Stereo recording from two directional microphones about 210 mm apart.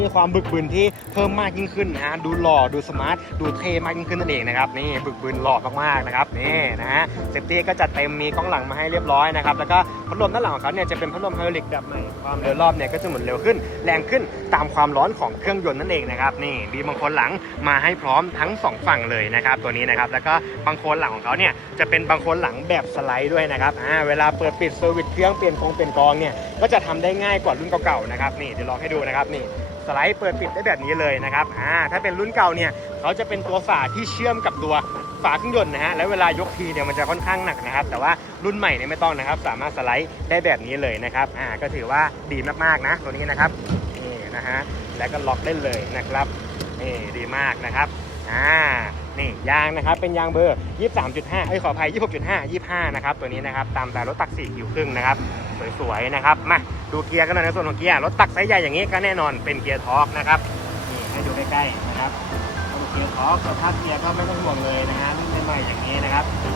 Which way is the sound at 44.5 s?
5° right (ahead or behind).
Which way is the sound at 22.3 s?
Centre (ahead or behind).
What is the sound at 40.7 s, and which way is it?
Speech, centre (ahead or behind).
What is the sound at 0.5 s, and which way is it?
Speech, centre (ahead or behind).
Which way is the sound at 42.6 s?
15° right (ahead or behind).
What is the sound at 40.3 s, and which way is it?
Speech, 15° right (ahead or behind).